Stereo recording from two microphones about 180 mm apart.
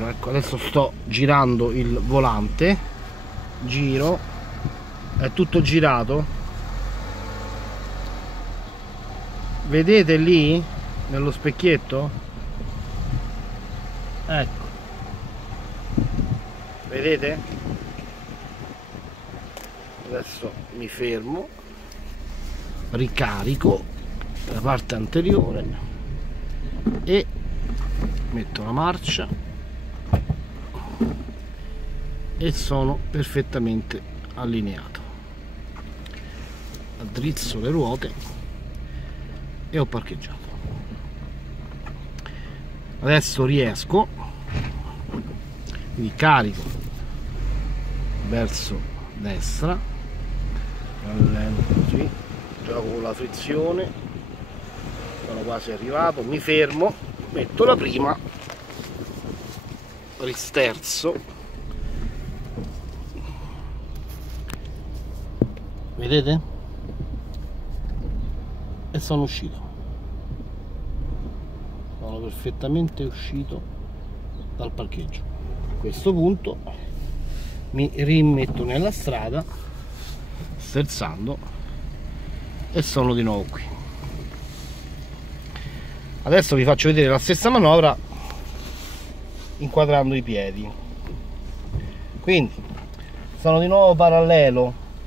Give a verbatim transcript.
Ecco, adesso sto girando il volante, giro, è tutto girato, vedete lì nello specchietto? Ecco, vedete? Adesso mi fermo, ricarico la parte anteriore e metto la marcia e sono perfettamente allineato. Addrizzo le ruote e ho parcheggiato. Adesso riesco, quindi carico verso destra, così, gioco con la frizione, sono quasi arrivato, mi fermo, metto la prima, risterzo, vedete? E sono uscito, sono perfettamente uscito dal parcheggio. A questo punto mi rimetto nella strada sterzando e sono di nuovo qui. Adesso vi faccio vedere la stessa manovra inquadrando i piedi. Quindi sono di nuovo parallelo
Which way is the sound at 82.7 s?
5° left (ahead or behind).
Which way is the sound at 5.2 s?
5° right (ahead or behind).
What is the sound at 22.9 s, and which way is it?
Speech, centre (ahead or behind).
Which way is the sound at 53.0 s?
Centre (ahead or behind).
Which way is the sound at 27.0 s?
5° right (ahead or behind).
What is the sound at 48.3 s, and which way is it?
Speech, 5° right (ahead or behind).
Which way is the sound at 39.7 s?
Centre (ahead or behind).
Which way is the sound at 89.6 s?
Centre (ahead or behind).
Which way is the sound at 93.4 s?
20° right (ahead or behind).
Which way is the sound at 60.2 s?
Centre (ahead or behind).